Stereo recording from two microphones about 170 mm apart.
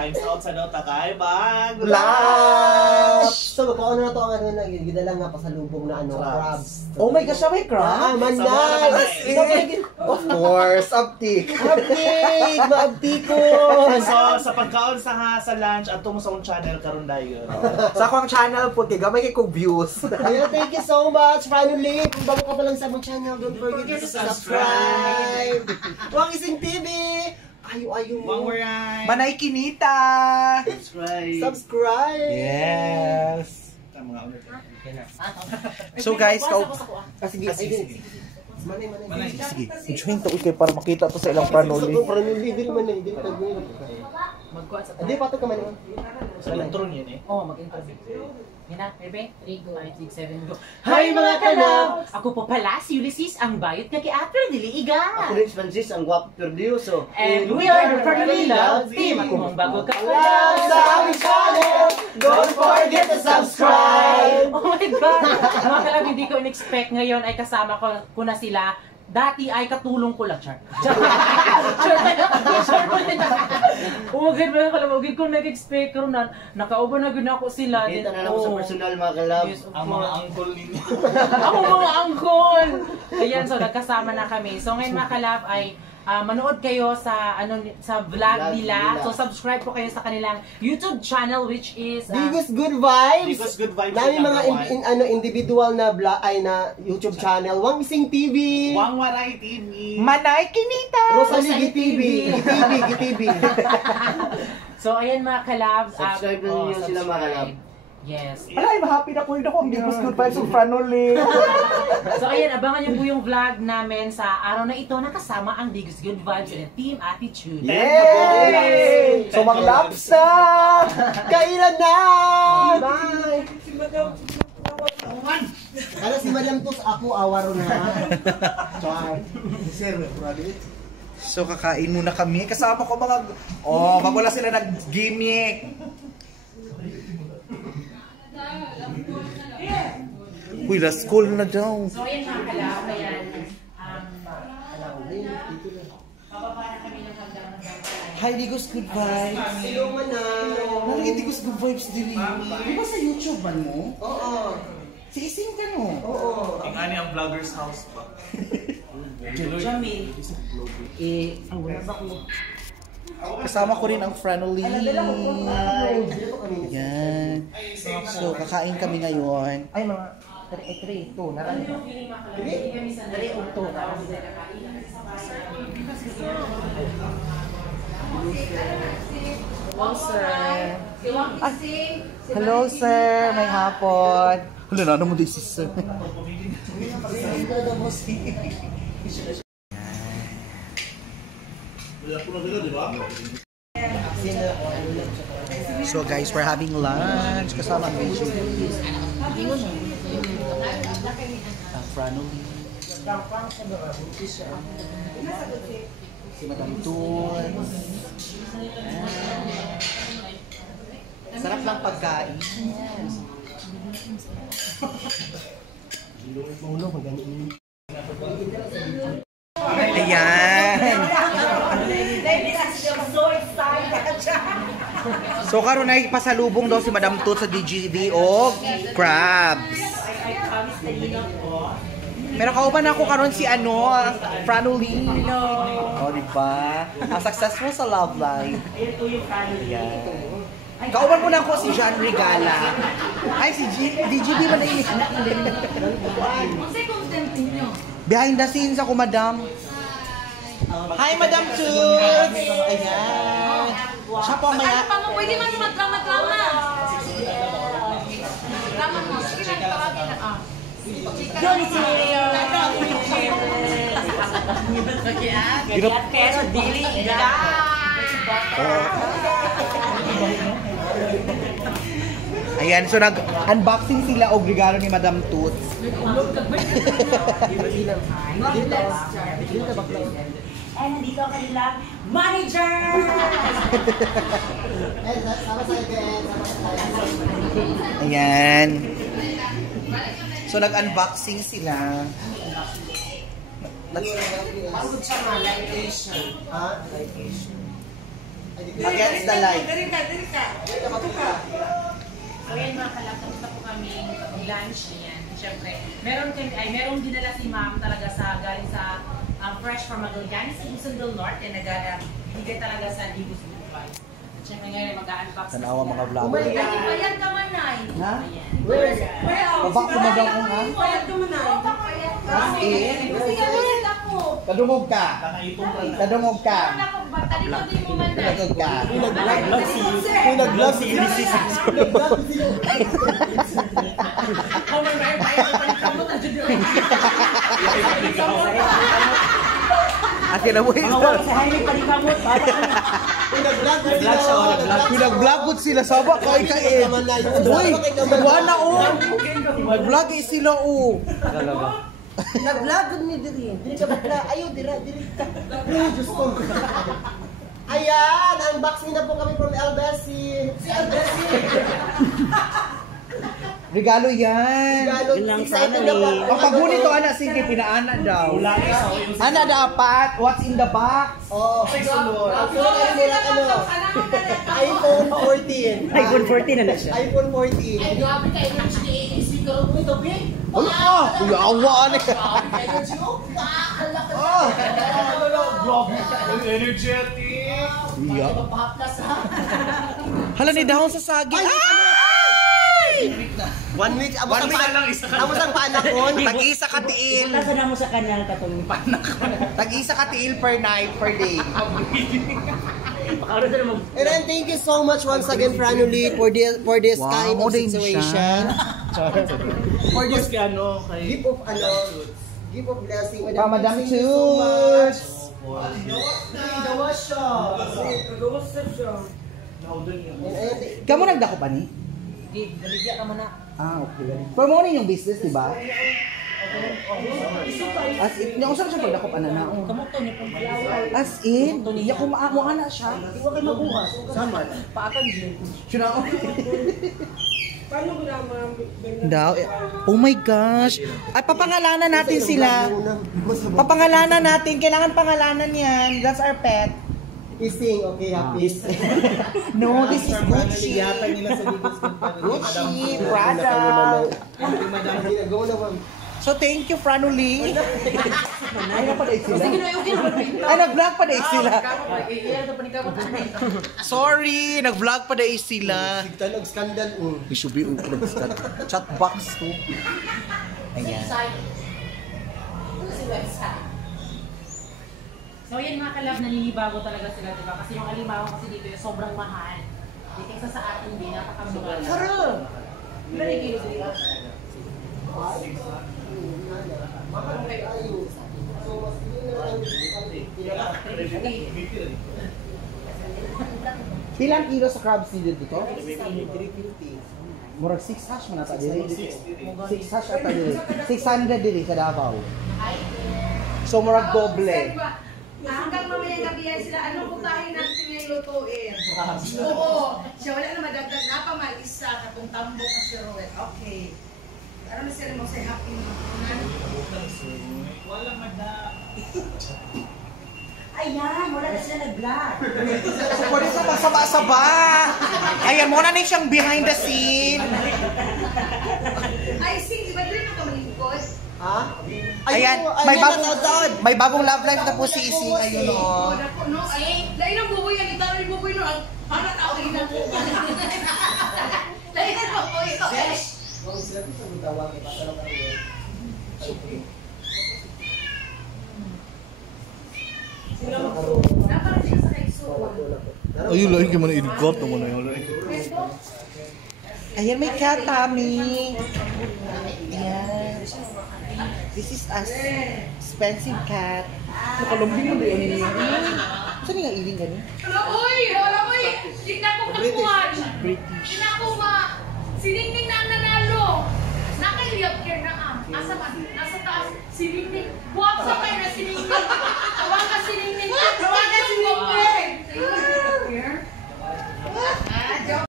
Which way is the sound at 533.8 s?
30° right (ahead or behind).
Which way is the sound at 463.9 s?
10° right (ahead or behind).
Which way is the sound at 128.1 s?
10° left (ahead or behind).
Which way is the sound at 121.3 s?
Centre (ahead or behind).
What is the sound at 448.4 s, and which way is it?
Speech, 35° left (ahead or behind).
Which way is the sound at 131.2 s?
10° right (ahead or behind).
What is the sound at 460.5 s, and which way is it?
A woman's voice, 30° right (ahead or behind).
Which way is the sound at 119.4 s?
20° left (ahead or behind).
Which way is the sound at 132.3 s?
15° left (ahead or behind).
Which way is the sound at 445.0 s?
45° left (ahead or behind).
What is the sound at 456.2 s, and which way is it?
A woman's voice, 35° right (ahead or behind).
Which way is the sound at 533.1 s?
10° left (ahead or behind).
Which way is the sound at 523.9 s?
20° left (ahead or behind).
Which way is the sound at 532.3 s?
15° right (ahead or behind).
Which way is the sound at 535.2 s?
25° left (ahead or behind).